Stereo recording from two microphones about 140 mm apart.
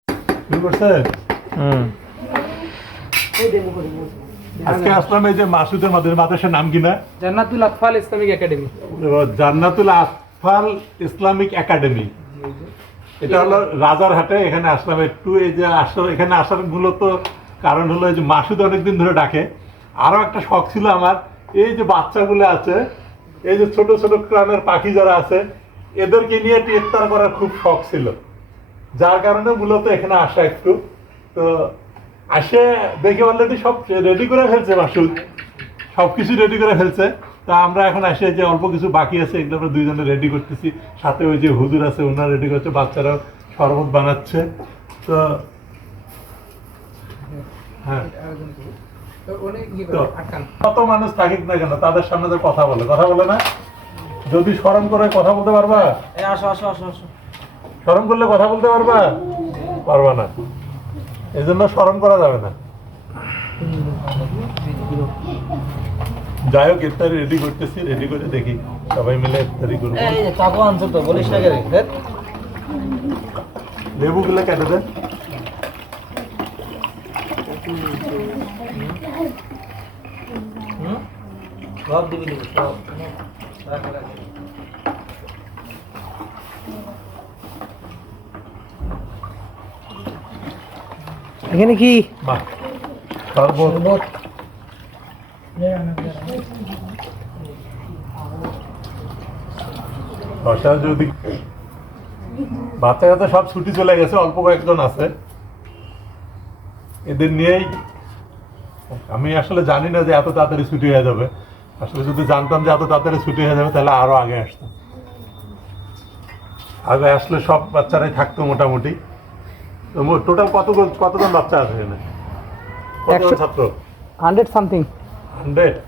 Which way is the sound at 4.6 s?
30° left (ahead or behind).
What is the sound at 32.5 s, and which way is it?
A man's voice, 35° right (ahead or behind).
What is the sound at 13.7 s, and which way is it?
A man's voice, 20° right (ahead or behind).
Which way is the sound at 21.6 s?
10° left (ahead or behind).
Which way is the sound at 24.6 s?
20° right (ahead or behind).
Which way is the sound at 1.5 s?
20° left (ahead or behind).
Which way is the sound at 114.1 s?
15° left (ahead or behind).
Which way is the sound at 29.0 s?
35° right (ahead or behind).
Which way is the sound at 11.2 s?
5° left (ahead or behind).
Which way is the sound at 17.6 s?
Centre (ahead or behind).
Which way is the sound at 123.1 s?
20° left (ahead or behind).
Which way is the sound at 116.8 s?
10° right (ahead or behind).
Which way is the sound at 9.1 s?
5° left (ahead or behind).